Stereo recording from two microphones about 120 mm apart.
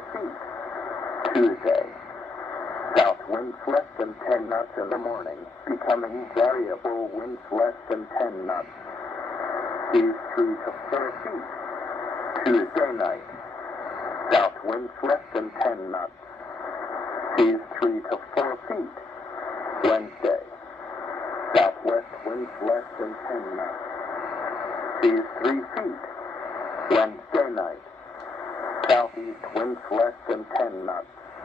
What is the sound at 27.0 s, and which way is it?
Radio, centre (ahead or behind).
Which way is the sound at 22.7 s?
20° left (ahead or behind).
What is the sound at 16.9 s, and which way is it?
Radio, 25° left (ahead or behind).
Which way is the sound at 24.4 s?
20° left (ahead or behind).